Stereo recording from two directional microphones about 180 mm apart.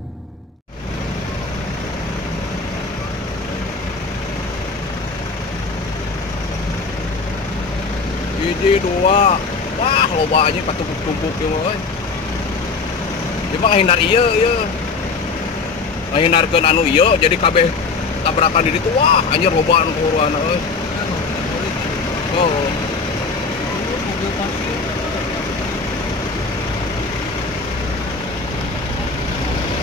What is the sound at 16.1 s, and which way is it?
Speech, 30° left (ahead or behind).